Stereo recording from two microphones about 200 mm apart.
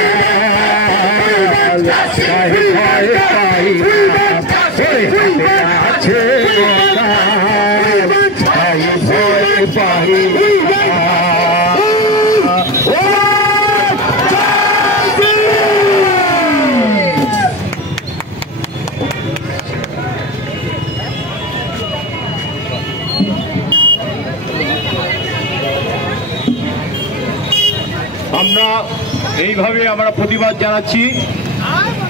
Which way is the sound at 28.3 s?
30° left (ahead or behind).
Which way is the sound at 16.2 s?
15° left (ahead or behind).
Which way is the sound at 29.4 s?
30° left (ahead or behind).